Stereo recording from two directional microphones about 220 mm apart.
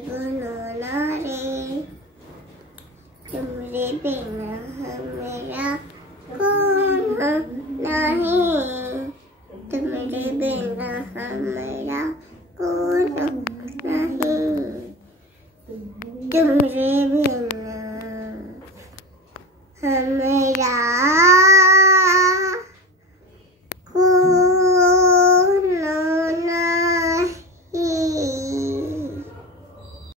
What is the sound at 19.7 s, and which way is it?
Child singing, 10° right (ahead or behind).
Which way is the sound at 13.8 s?
10° right (ahead or behind).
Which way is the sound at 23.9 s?
15° right (ahead or behind).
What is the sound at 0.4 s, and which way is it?
Child singing, 10° right (ahead or behind).